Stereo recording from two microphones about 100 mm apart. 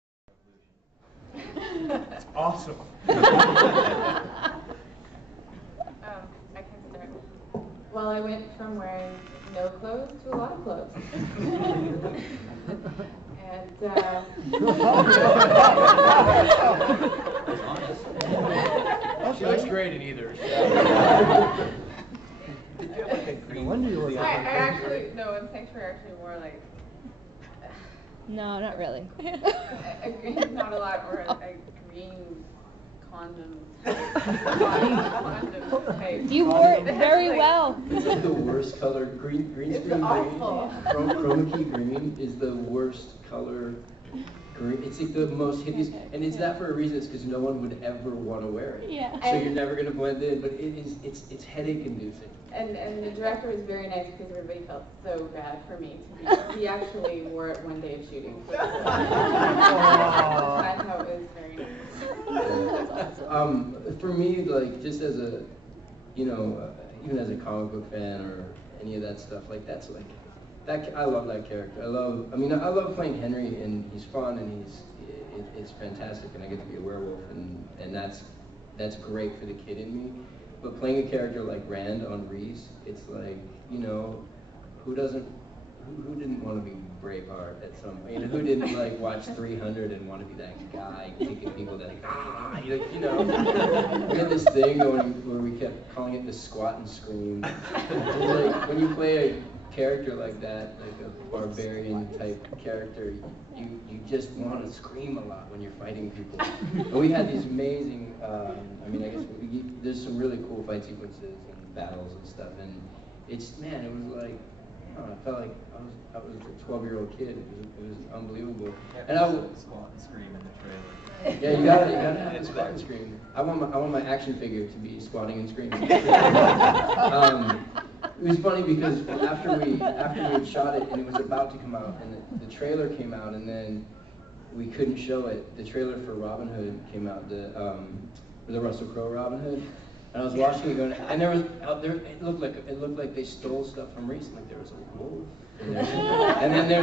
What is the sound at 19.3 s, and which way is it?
Speech, 10° left (ahead or behind).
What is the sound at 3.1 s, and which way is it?
Speech, 60° right (ahead or behind).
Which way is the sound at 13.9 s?
60° right (ahead or behind).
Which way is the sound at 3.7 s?
55° right (ahead or behind).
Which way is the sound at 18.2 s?
20° right (ahead or behind).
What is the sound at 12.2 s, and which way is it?
Speech, 5° right (ahead or behind).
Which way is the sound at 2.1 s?
5° left (ahead or behind).